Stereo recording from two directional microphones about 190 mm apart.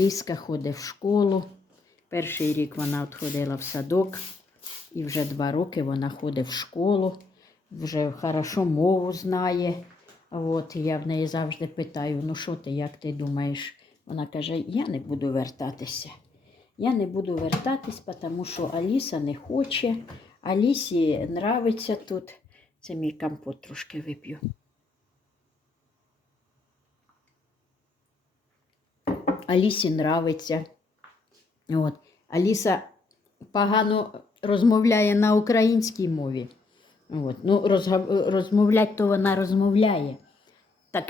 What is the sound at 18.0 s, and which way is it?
Speech, 30° left (ahead or behind).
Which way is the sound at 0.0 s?
20° left (ahead or behind).